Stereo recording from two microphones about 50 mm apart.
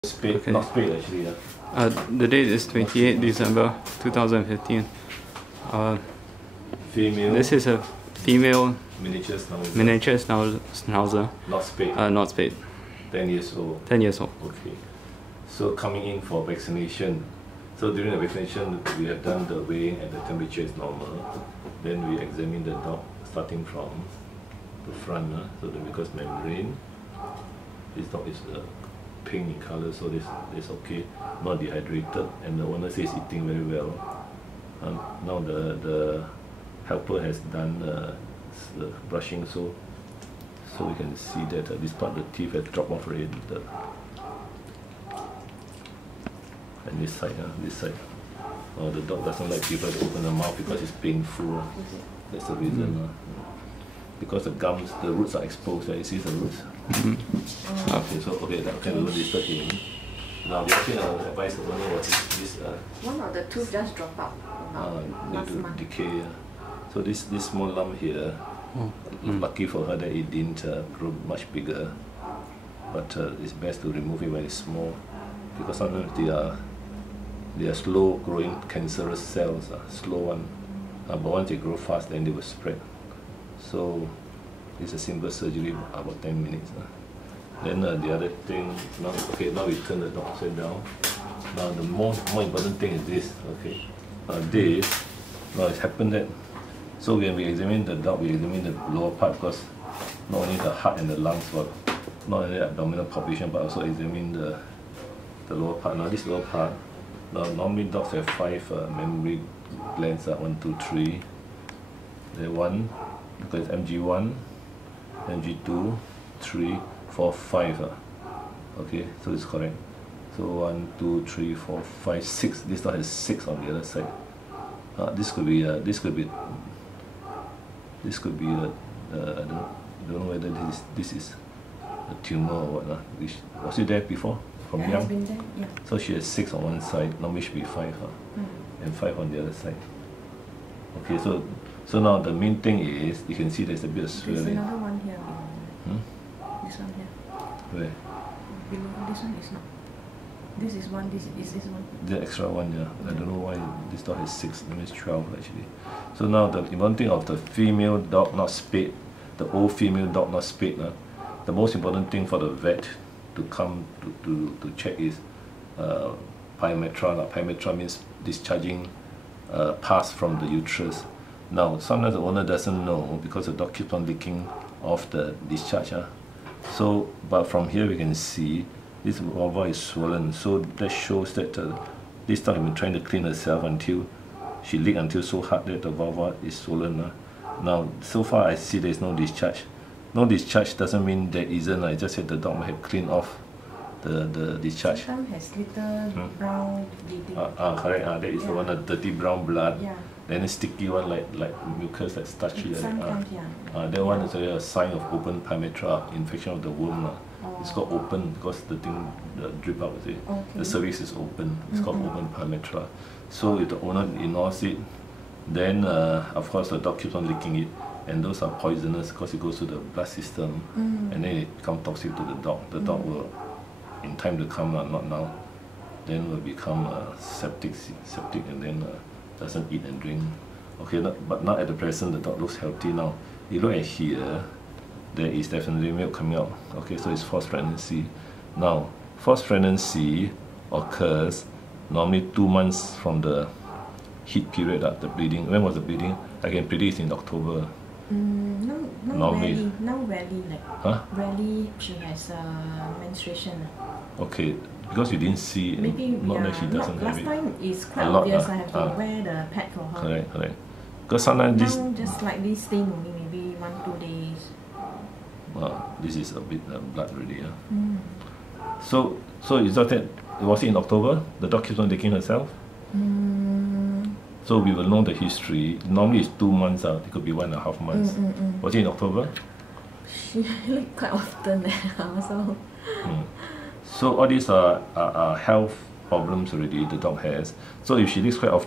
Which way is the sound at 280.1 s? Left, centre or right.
Right.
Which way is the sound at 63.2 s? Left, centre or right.
Right.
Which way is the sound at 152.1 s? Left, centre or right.
Centre.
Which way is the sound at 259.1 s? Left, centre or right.
Right.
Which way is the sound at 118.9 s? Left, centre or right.
Centre.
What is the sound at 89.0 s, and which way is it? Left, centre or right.
Speech, centre.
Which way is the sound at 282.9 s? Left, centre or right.
Right.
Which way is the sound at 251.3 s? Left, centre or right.
Right.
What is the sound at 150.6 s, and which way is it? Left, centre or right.
A woman's voice, right.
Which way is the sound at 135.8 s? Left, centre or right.
Centre.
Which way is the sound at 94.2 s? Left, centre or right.
Centre.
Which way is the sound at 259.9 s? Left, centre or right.
Centre.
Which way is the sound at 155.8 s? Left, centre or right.
Centre.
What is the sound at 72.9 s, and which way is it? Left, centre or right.
Speech, centre.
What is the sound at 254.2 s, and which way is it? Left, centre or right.
Speech, centre.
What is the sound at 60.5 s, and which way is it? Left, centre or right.
Speech, centre.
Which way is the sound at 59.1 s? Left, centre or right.
Right.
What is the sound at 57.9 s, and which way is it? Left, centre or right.
Speech, centre.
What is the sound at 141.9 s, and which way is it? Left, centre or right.
Speech, left.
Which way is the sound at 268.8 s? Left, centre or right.
Centre.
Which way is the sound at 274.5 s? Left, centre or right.
Centre.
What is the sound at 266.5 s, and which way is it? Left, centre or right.
Speech, centre.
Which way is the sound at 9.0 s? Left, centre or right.
Centre.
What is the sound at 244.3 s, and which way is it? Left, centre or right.
Speech, centre.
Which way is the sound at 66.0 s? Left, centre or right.
Centre.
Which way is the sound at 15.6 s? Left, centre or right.
Centre.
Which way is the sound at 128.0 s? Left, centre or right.
Centre.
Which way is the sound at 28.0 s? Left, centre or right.
Centre.